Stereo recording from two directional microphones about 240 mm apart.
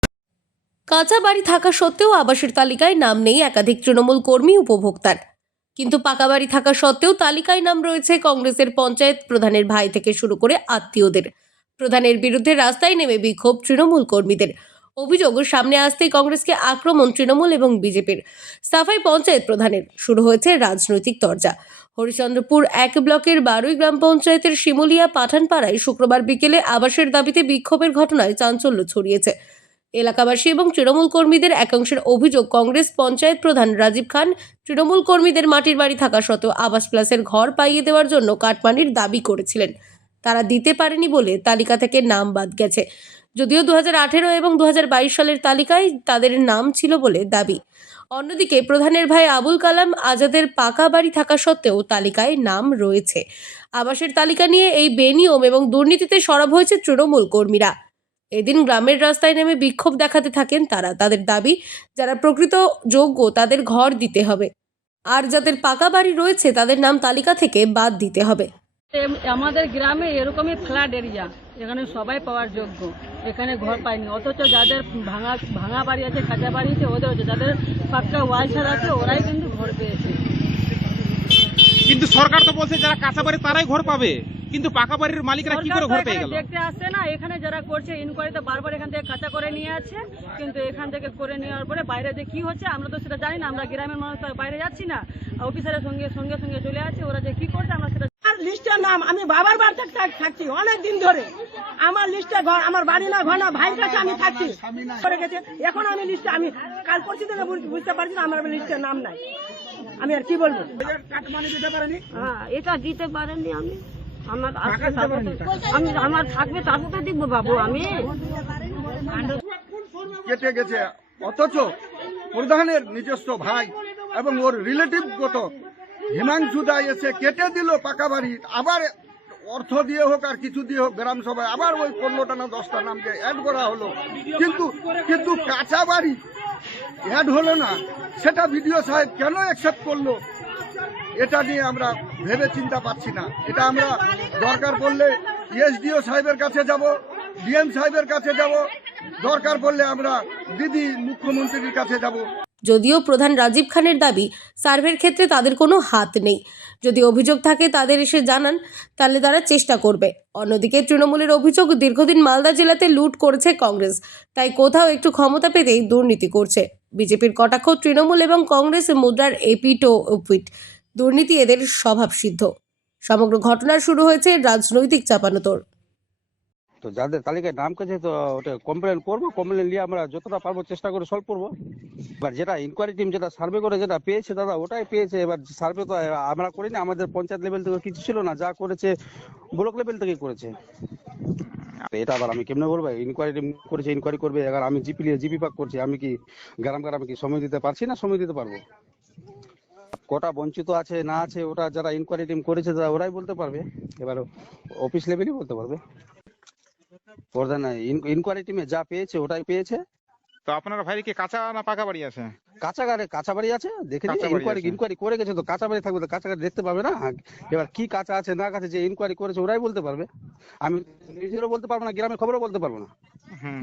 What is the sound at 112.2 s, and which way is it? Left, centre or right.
A man's voice, centre.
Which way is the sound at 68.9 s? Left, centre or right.
Right.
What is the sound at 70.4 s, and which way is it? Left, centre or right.
Speech, centre.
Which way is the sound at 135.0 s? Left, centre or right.
Centre.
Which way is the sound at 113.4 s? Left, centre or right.
Centre.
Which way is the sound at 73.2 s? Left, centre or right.
Centre.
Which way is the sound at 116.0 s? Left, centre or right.
Centre.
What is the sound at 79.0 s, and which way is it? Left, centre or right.
A woman's voice, centre.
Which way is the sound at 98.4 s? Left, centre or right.
Right.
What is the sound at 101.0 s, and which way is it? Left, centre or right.
Speech, centre.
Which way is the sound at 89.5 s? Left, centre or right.
Centre.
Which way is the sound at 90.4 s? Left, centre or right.
Centre.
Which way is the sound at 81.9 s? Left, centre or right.
Centre.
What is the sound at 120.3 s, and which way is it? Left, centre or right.
A man's voice, centre.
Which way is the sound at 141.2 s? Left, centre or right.
Centre.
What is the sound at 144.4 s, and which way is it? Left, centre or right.
A woman's voice, centre.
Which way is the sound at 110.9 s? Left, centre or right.
Right.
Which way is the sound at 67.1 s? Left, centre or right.
Centre.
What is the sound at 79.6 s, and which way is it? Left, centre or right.
Speech, centre.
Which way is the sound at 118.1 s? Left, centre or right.
Centre.